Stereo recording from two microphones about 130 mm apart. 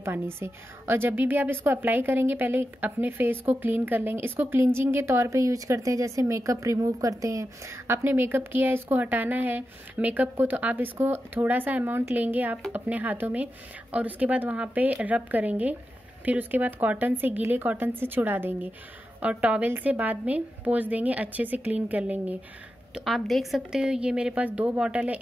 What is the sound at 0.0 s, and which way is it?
A woman's voice, 15° right (ahead or behind).